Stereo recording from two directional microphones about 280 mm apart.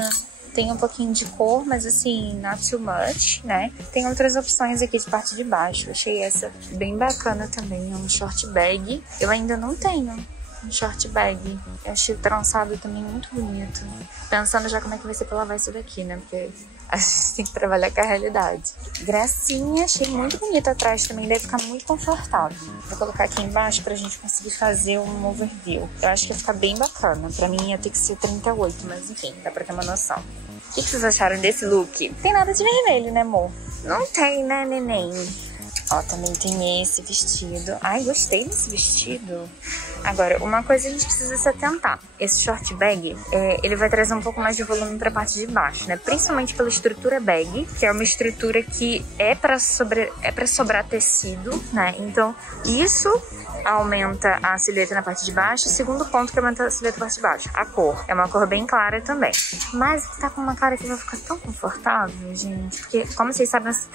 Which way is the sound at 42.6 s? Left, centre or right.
Centre.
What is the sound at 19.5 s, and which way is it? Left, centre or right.
A woman's voice, centre.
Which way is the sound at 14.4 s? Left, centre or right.
Centre.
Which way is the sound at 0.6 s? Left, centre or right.
Centre.